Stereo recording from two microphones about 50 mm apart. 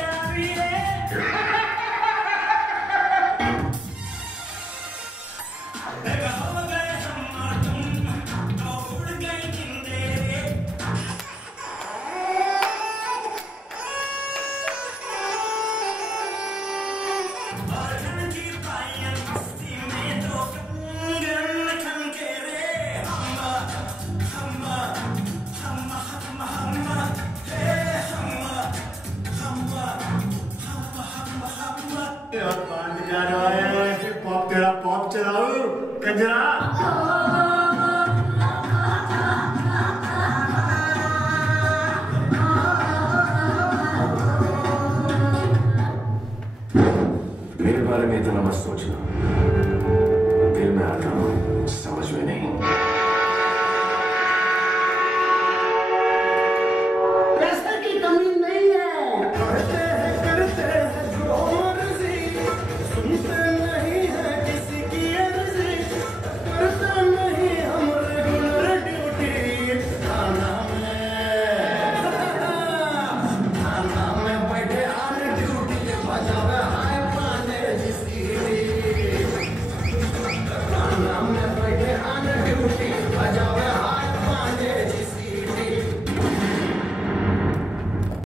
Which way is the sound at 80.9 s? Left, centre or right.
Centre.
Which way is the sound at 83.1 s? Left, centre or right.
Centre.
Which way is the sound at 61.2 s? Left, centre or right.
Right.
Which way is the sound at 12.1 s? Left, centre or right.
Centre.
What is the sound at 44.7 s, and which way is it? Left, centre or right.
Tabla, centre.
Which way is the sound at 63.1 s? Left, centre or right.
Centre.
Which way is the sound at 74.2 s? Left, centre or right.
Centre.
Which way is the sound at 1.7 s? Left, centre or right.
Centre.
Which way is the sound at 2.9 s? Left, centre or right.
Centre.